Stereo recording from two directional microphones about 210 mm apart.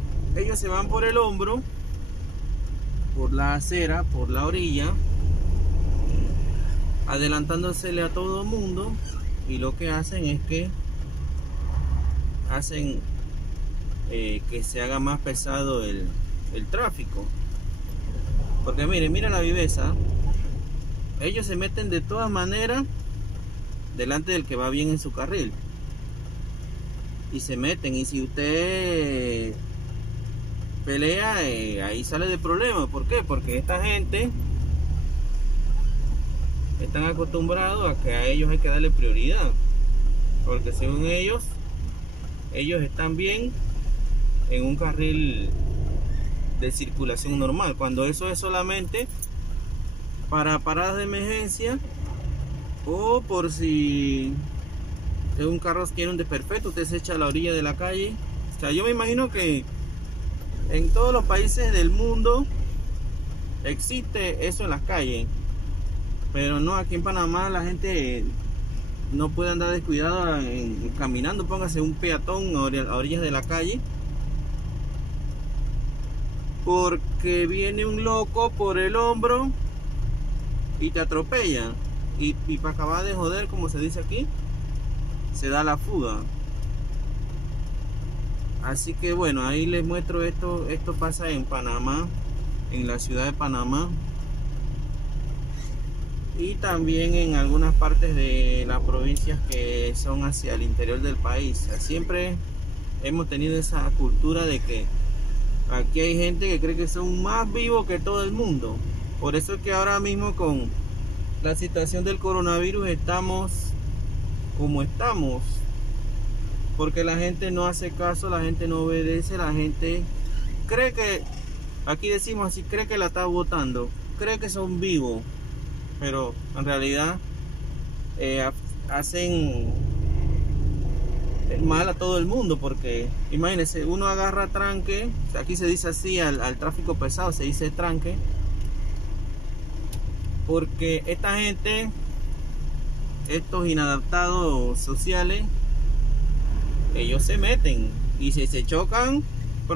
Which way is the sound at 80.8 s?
20° right (ahead or behind).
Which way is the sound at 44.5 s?
30° right (ahead or behind).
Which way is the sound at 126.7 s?
25° right (ahead or behind).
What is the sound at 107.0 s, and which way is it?
Speech, 20° right (ahead or behind).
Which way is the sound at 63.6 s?
20° right (ahead or behind).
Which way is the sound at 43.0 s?
35° right (ahead or behind).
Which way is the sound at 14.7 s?
25° right (ahead or behind).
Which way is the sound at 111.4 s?
30° right (ahead or behind).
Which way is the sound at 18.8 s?
25° right (ahead or behind).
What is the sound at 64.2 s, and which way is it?
Speech, 25° right (ahead or behind).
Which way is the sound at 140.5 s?
25° right (ahead or behind).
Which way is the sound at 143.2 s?
20° right (ahead or behind).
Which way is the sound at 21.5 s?
20° right (ahead or behind).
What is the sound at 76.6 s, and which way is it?
Speech, 20° right (ahead or behind).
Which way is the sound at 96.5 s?
20° right (ahead or behind).